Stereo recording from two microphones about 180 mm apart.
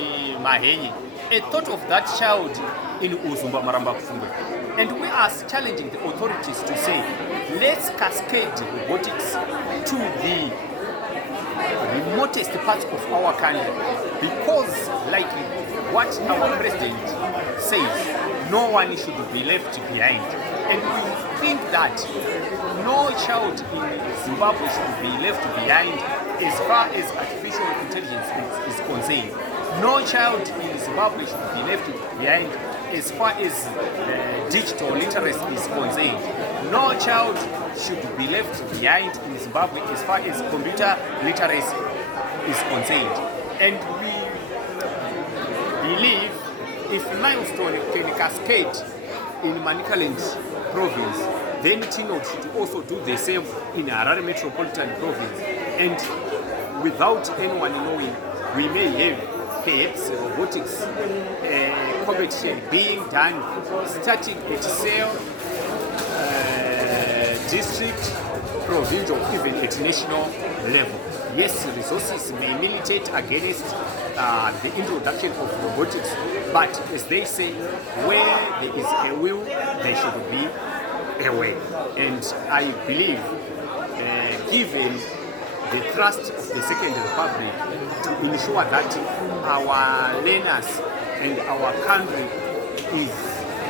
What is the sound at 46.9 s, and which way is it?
A man's voice, 20° right (ahead or behind).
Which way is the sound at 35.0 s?
20° right (ahead or behind).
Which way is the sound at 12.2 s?
20° right (ahead or behind).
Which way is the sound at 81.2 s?
20° right (ahead or behind).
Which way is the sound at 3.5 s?
15° right (ahead or behind).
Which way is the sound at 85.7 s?
20° right (ahead or behind).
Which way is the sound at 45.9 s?
20° right (ahead or behind).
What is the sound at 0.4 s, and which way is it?
Speech, 20° right (ahead or behind).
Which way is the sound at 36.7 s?
20° right (ahead or behind).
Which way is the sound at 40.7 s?
20° right (ahead or behind).